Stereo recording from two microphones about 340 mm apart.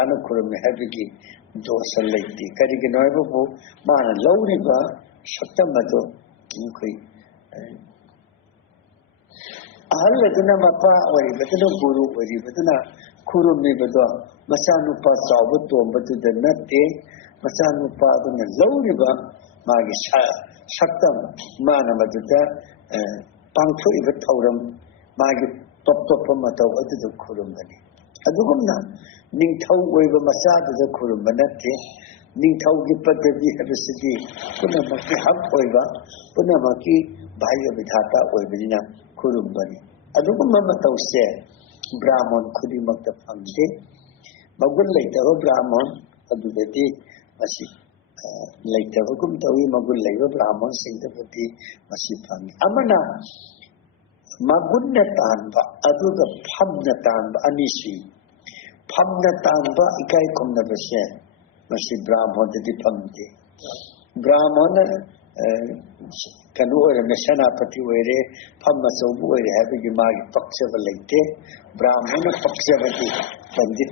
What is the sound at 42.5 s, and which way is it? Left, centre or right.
A man's voice, left.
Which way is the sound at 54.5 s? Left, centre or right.
Centre.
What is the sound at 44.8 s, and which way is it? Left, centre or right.
A man's voice, left.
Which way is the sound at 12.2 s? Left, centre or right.
Left.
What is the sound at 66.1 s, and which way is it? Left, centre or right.
A woman's voice, left.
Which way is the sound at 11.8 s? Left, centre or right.
Left.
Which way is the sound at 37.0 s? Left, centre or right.
Left.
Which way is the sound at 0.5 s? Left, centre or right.
Left.